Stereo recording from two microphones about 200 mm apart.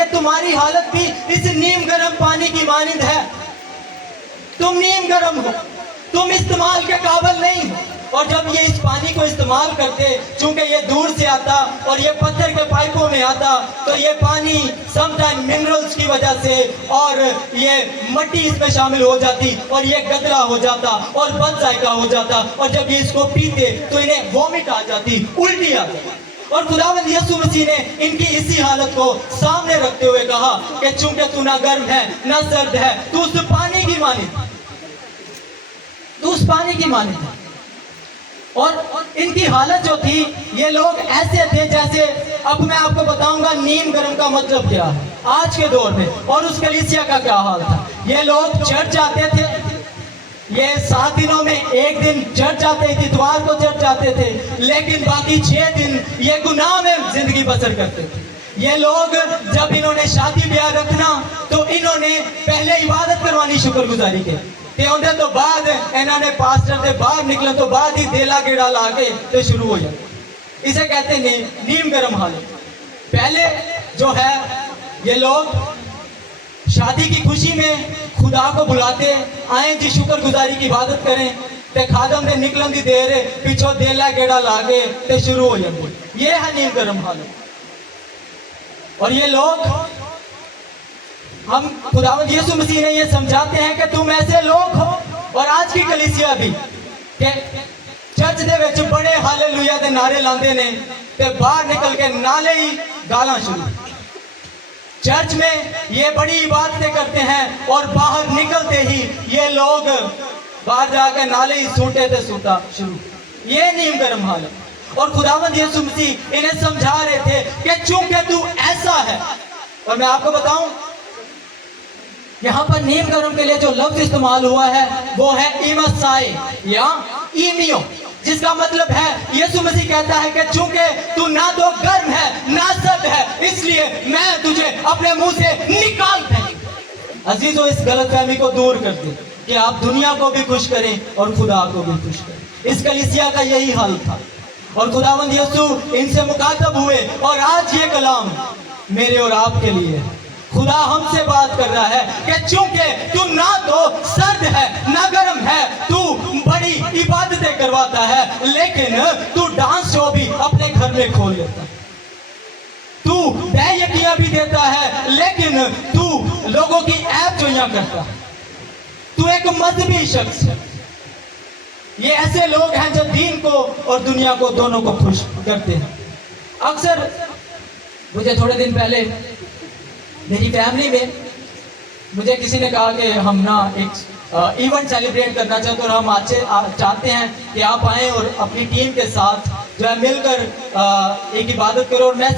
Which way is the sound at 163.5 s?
20° right (ahead or behind).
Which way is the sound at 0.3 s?
20° right (ahead or behind).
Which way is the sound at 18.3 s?
20° right (ahead or behind).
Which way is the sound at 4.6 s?
20° right (ahead or behind).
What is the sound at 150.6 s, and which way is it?
Speech, 20° right (ahead or behind).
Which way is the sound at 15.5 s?
20° right (ahead or behind).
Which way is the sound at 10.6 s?
20° right (ahead or behind).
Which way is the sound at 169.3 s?
20° right (ahead or behind).